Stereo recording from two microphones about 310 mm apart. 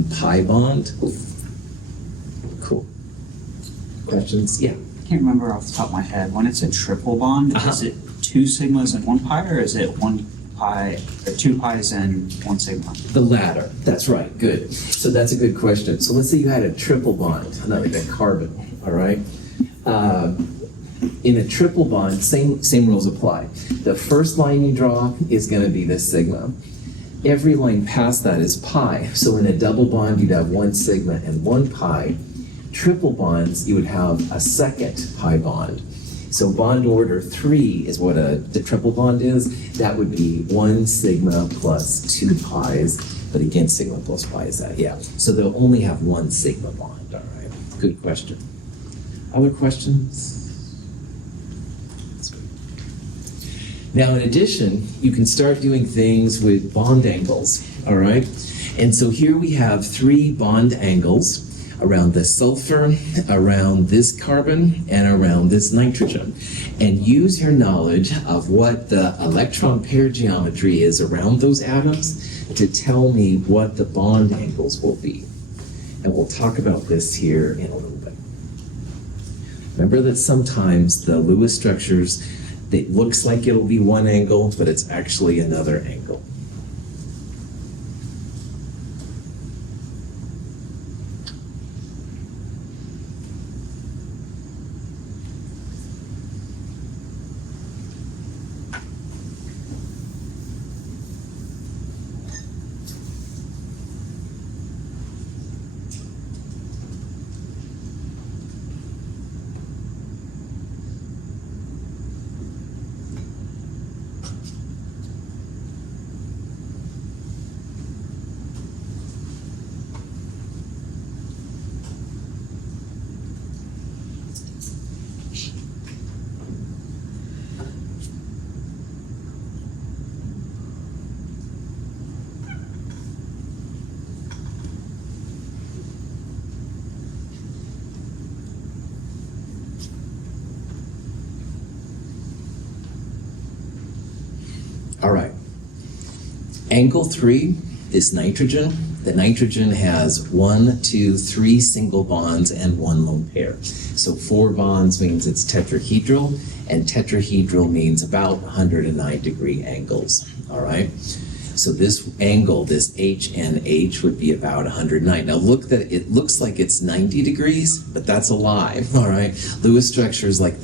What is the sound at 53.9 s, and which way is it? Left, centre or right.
Speech, left.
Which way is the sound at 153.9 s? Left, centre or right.
Left.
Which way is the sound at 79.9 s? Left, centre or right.
Left.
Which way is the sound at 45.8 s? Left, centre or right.
Left.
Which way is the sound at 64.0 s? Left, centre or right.
Left.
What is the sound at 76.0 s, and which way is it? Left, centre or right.
Speech, left.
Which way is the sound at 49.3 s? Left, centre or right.
Left.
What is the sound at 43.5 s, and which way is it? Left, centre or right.
Speech, left.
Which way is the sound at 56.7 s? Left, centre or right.
Left.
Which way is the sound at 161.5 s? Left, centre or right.
Left.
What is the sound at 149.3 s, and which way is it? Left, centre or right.
A man's voice, left.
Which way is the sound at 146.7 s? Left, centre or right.
Left.